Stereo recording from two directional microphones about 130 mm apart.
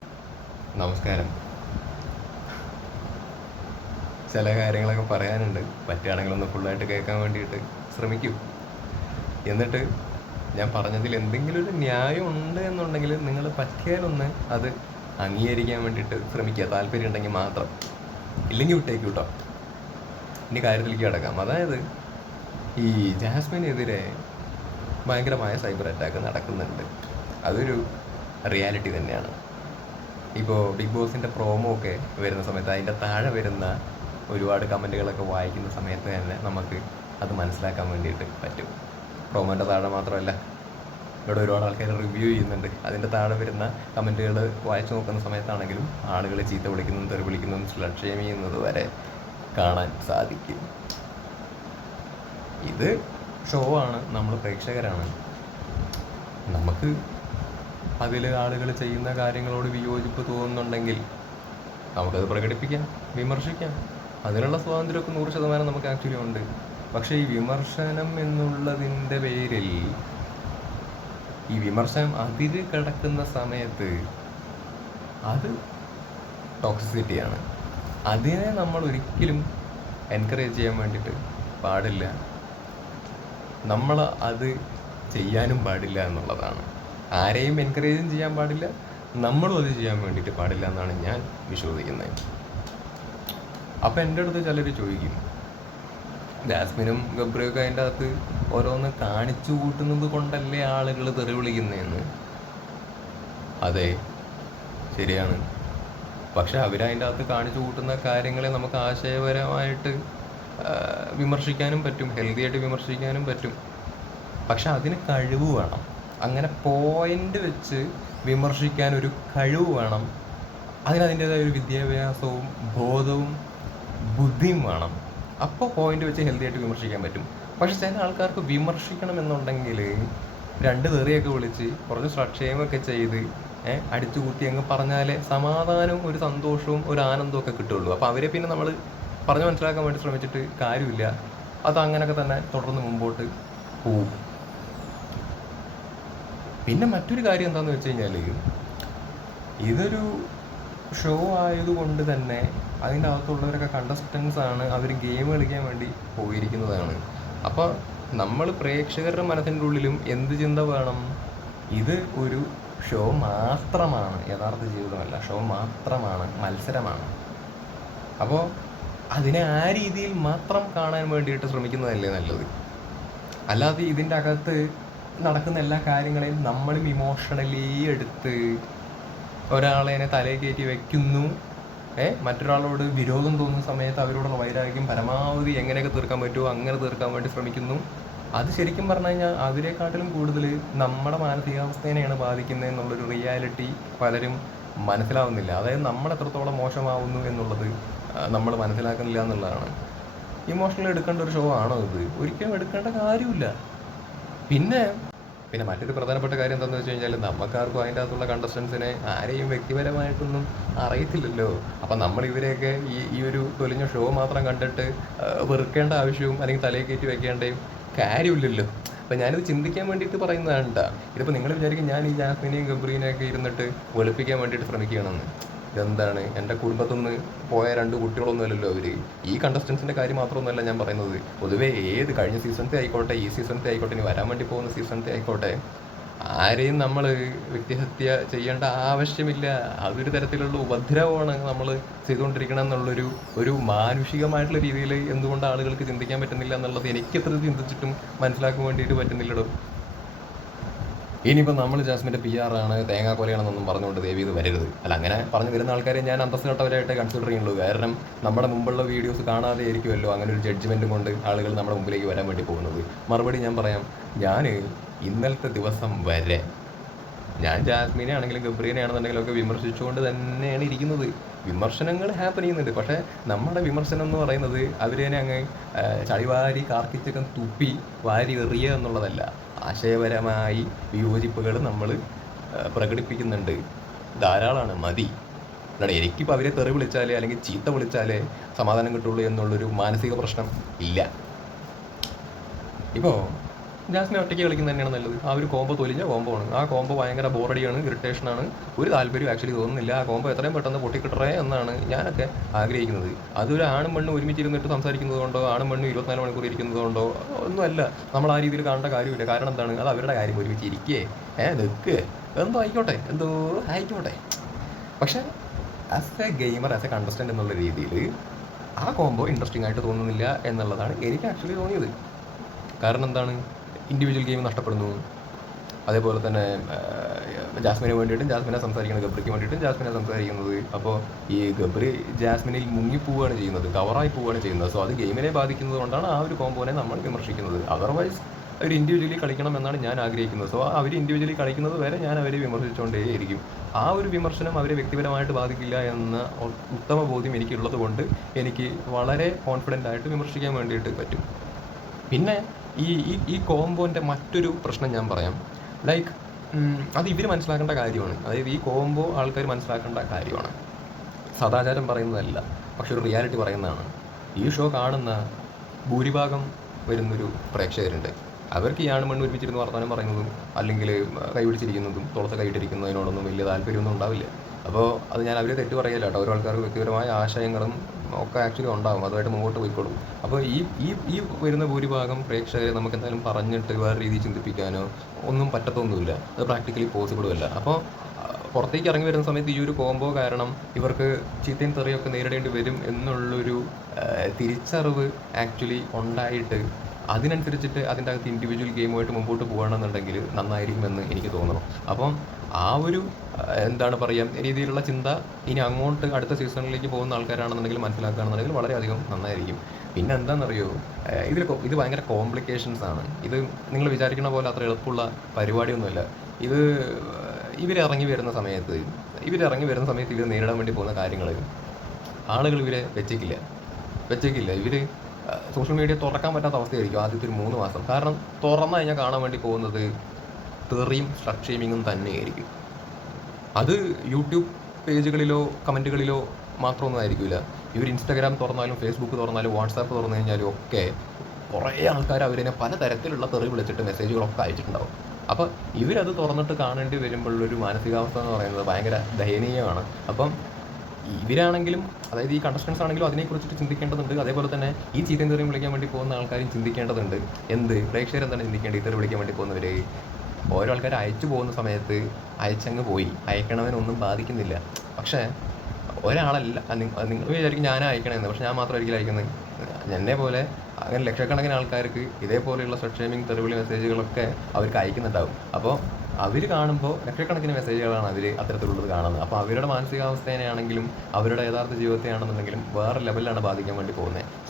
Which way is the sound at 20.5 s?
15° right (ahead or behind).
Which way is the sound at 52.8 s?
15° right (ahead or behind).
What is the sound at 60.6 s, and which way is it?
Speech, 15° right (ahead or behind).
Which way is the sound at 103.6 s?
5° right (ahead or behind).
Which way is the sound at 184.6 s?
25° right (ahead or behind).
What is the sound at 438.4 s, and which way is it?
Speech, 10° right (ahead or behind).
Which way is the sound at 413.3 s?
10° right (ahead or behind).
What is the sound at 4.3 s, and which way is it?
Speech, 10° right (ahead or behind).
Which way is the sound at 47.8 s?
15° right (ahead or behind).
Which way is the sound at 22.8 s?
15° right (ahead or behind).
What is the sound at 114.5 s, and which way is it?
Speech, 10° right (ahead or behind).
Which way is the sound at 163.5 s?
20° right (ahead or behind).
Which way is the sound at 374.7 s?
10° right (ahead or behind).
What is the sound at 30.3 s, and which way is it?
Speech, 15° right (ahead or behind).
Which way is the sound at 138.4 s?
Centre (ahead or behind).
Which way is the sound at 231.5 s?
10° right (ahead or behind).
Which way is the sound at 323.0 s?
5° right (ahead or behind).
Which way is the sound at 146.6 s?
15° right (ahead or behind).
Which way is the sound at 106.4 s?
15° right (ahead or behind).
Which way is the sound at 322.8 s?
5° right (ahead or behind).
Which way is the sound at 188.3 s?
15° right (ahead or behind).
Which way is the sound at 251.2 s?
10° right (ahead or behind).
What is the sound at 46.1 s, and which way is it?
Speech, 15° right (ahead or behind).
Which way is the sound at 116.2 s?
15° right (ahead or behind).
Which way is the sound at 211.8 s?
10° right (ahead or behind).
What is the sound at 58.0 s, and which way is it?
Speech, 15° right (ahead or behind).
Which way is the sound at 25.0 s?
15° right (ahead or behind).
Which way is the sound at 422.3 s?
10° right (ahead or behind).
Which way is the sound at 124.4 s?
15° right (ahead or behind).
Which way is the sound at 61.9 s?
10° right (ahead or behind).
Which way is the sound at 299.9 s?
5° right (ahead or behind).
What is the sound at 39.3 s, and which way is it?
Speech, 15° right (ahead or behind).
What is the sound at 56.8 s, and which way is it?
Speech, 15° right (ahead or behind).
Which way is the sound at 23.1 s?
15° right (ahead or behind).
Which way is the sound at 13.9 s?
20° right (ahead or behind).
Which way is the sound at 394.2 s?
10° right (ahead or behind).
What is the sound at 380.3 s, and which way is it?
Speech, 15° right (ahead or behind).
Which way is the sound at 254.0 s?
5° right (ahead or behind).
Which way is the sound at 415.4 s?
5° right (ahead or behind).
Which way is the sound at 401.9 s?
10° right (ahead or behind).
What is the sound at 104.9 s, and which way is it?
Speech, 15° right (ahead or behind).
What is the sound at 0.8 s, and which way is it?
Speech, 15° right (ahead or behind).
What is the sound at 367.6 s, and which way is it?
Speech, centre (ahead or behind).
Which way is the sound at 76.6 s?
10° right (ahead or behind).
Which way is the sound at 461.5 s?
10° right (ahead or behind).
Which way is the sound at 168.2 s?
15° right (ahead or behind).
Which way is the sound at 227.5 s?
5° right (ahead or behind).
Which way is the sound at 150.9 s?
20° right (ahead or behind).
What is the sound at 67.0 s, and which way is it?
Speech, 15° right (ahead or behind).